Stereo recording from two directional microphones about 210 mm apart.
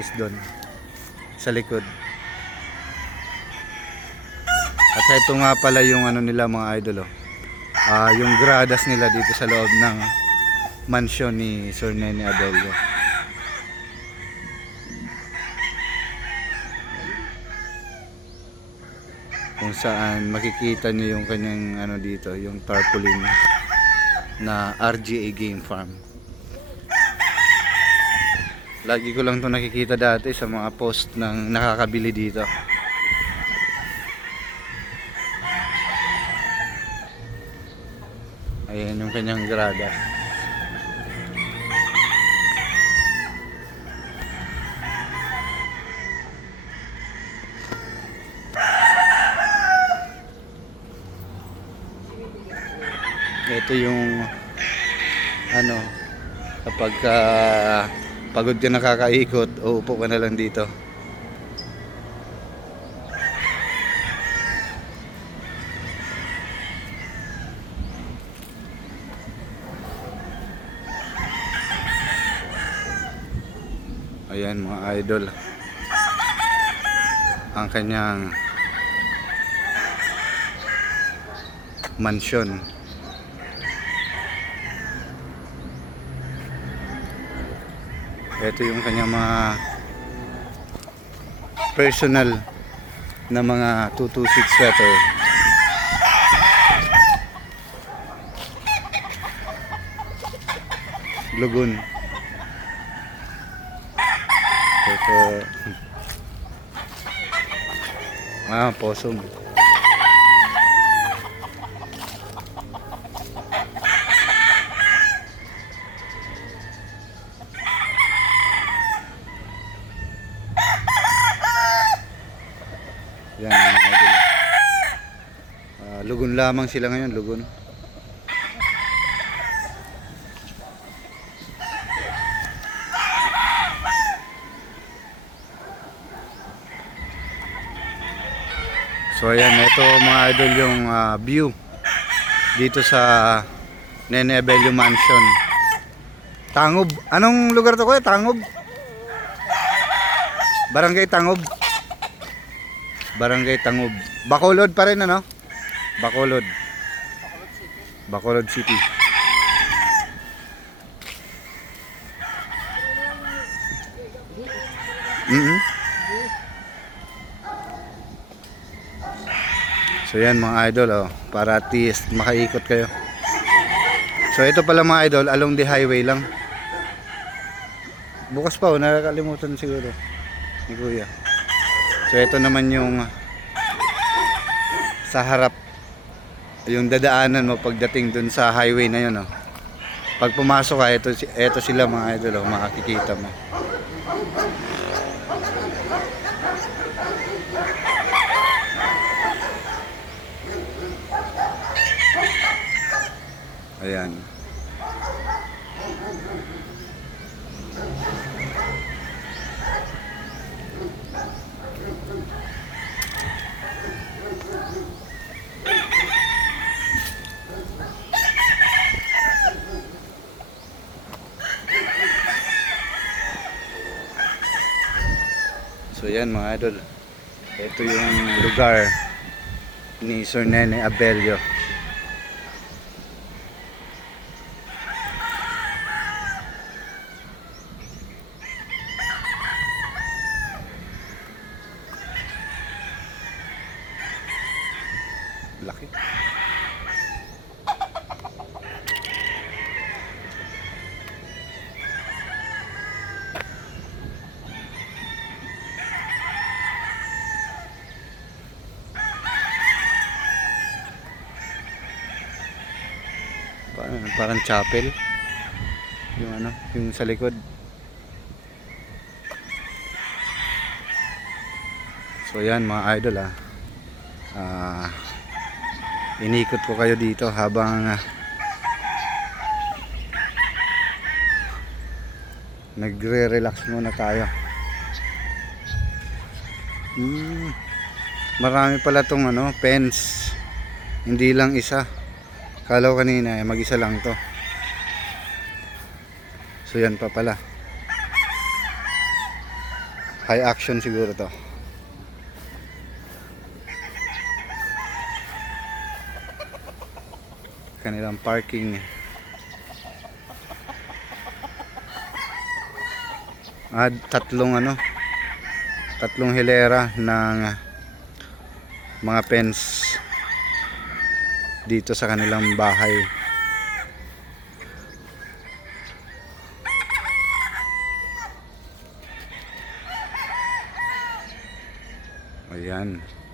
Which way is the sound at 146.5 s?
10° left (ahead or behind).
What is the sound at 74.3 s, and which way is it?
Chicken, 5° left (ahead or behind).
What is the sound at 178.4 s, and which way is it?
Speech, 10° left (ahead or behind).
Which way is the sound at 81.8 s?
Centre (ahead or behind).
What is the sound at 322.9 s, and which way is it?
Chicken, 60° left (ahead or behind).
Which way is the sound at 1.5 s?
5° left (ahead or behind).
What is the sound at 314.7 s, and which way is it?
Chicken, 60° left (ahead or behind).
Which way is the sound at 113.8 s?
25° left (ahead or behind).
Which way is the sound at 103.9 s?
15° right (ahead or behind).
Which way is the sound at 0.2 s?
10° left (ahead or behind).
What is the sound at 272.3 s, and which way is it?
Speech, 5° left (ahead or behind).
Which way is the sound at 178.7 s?
5° right (ahead or behind).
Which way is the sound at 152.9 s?
5° left (ahead or behind).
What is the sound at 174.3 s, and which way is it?
Speech, 5° left (ahead or behind).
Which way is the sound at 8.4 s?
10° left (ahead or behind).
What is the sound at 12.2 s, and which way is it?
Chicken, 55° right (ahead or behind).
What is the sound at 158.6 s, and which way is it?
Chicken, 40° left (ahead or behind).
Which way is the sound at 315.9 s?
5° left (ahead or behind).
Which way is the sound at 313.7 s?
5° left (ahead or behind).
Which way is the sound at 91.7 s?
5° left (ahead or behind).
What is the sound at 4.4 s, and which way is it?
Chicken, 25° left (ahead or behind).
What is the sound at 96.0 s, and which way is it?
Chicken, 35° right (ahead or behind).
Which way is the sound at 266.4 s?
5° left (ahead or behind).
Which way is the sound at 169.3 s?
30° left (ahead or behind).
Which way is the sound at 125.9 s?
Centre (ahead or behind).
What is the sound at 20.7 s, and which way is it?
Speech, 5° left (ahead or behind).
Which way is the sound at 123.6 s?
60° left (ahead or behind).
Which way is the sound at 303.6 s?
50° left (ahead or behind).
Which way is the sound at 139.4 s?
40° left (ahead or behind).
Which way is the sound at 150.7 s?
10° left (ahead or behind).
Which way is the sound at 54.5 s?
55° left (ahead or behind).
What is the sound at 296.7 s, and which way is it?
Speech, centre (ahead or behind).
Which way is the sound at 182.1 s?
5° left (ahead or behind).